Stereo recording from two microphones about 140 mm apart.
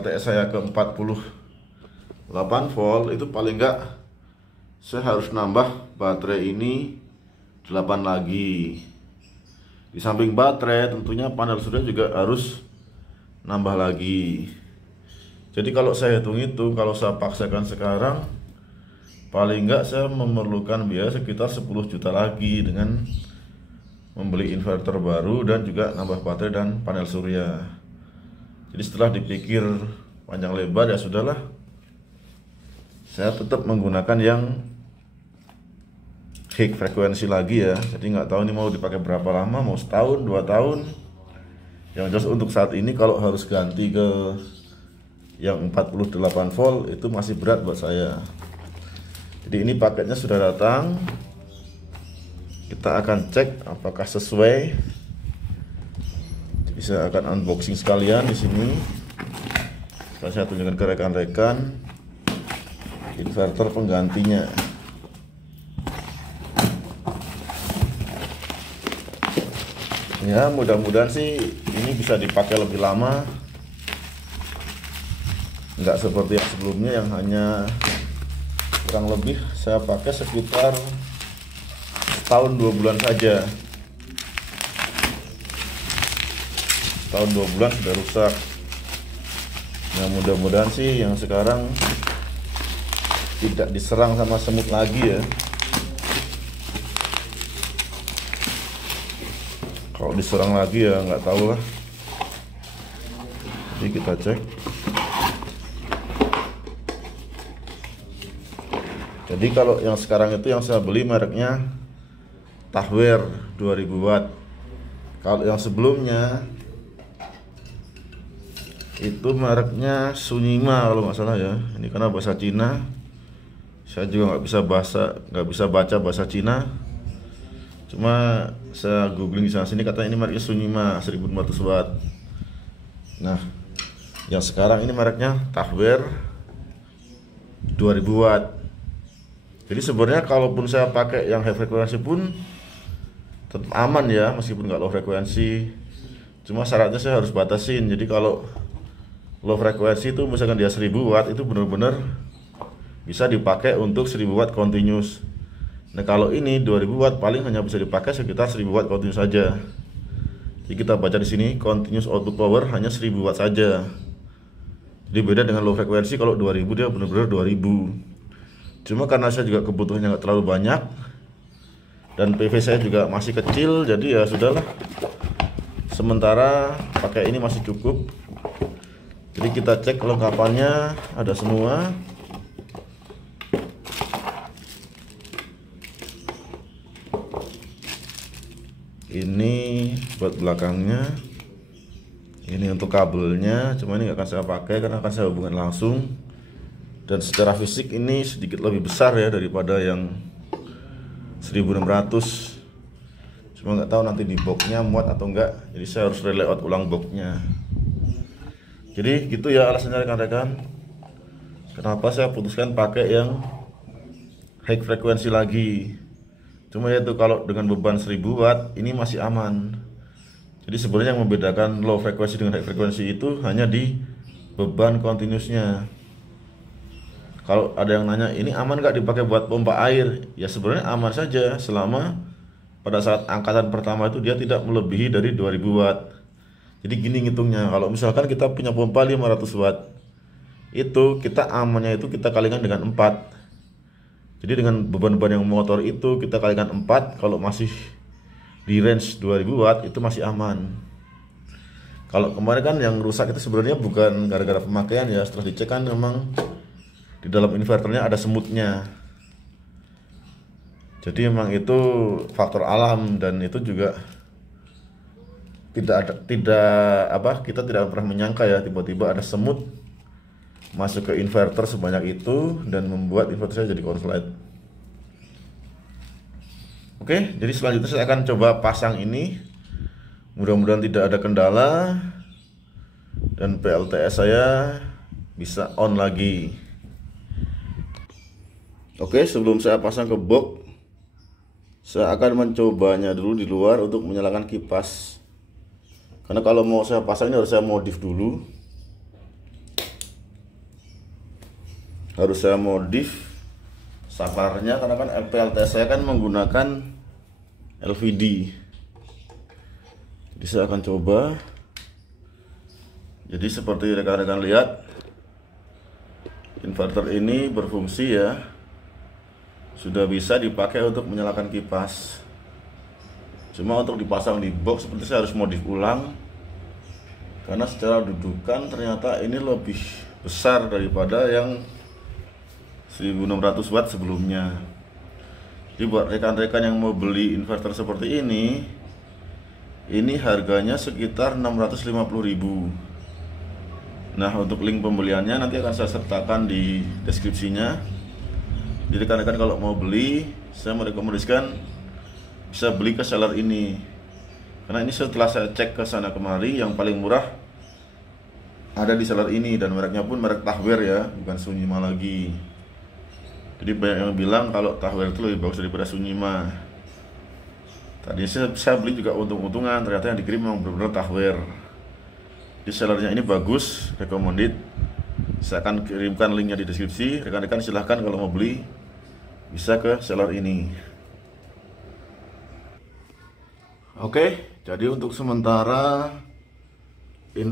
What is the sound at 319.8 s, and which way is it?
A man's voice, 10° right (ahead or behind).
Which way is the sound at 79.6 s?
25° right (ahead or behind).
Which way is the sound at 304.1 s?
10° left (ahead or behind).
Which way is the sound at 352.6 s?
5° right (ahead or behind).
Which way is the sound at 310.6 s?
45° right (ahead or behind).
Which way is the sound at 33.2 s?
5° right (ahead or behind).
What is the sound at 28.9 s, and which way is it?
A man's voice, centre (ahead or behind).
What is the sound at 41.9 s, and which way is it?
A man's voice, centre (ahead or behind).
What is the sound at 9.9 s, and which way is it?
A man's voice, 10° left (ahead or behind).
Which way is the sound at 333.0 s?
10° right (ahead or behind).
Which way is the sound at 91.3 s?
10° right (ahead or behind).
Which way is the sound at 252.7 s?
20° left (ahead or behind).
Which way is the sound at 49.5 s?
20° left (ahead or behind).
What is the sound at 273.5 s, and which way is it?
Speech, 15° left (ahead or behind).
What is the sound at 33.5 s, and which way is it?
A man's voice, 15° right (ahead or behind).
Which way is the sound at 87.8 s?
15° left (ahead or behind).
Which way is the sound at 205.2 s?
5° left (ahead or behind).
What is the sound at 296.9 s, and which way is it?
Speech, 25° right (ahead or behind).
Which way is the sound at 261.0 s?
5° left (ahead or behind).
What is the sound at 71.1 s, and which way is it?
Speech, 15° left (ahead or behind).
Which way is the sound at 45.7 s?
20° left (ahead or behind).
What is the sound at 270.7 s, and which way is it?
Speech, 15° left (ahead or behind).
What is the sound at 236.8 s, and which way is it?
A man's voice, 5° left (ahead or behind).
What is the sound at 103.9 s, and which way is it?
A man's voice, 5° left (ahead or behind).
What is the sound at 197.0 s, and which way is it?
Speech, 35° left (ahead or behind).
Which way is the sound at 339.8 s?
10° left (ahead or behind).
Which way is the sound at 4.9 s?
5° left (ahead or behind).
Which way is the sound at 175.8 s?
10° right (ahead or behind).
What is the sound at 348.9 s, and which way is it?
A man's voice, 10° left (ahead or behind).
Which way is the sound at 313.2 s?
10° right (ahead or behind).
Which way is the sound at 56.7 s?
30° left (ahead or behind).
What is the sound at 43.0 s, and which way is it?
Speech, 25° left (ahead or behind).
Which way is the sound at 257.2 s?
10° left (ahead or behind).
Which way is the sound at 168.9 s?
5° left (ahead or behind).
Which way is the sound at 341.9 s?
5° left (ahead or behind).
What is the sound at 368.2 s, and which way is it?
A man's voice, 10° right (ahead or behind).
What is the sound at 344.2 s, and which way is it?
A man's voice, 10° right (ahead or behind).